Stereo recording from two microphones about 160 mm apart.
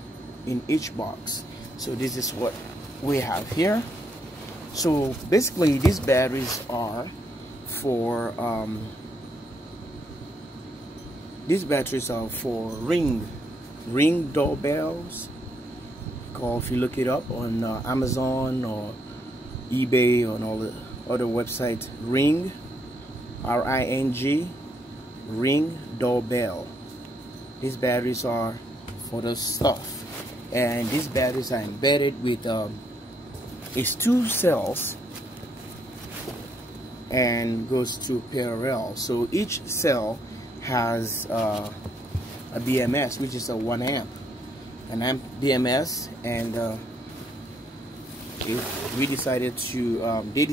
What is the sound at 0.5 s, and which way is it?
Speech, 20° left (ahead or behind).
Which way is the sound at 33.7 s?
10° left (ahead or behind).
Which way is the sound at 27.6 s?
15° left (ahead or behind).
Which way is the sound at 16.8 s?
15° left (ahead or behind).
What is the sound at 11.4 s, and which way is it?
Speech, 15° left (ahead or behind).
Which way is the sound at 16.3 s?
15° left (ahead or behind).